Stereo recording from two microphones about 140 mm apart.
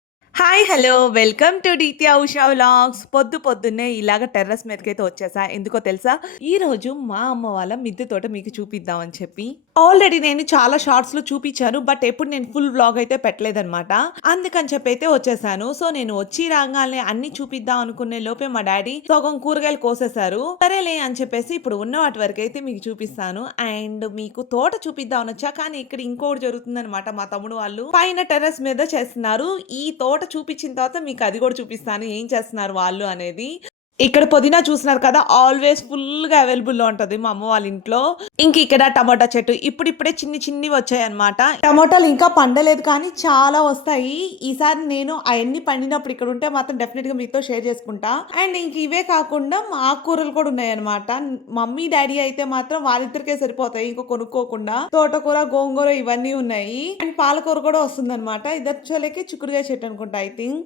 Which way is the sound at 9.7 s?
50° left (ahead or behind).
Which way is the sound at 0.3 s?
90° left.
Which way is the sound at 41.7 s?
35° left (ahead or behind).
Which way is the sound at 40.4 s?
50° left (ahead or behind).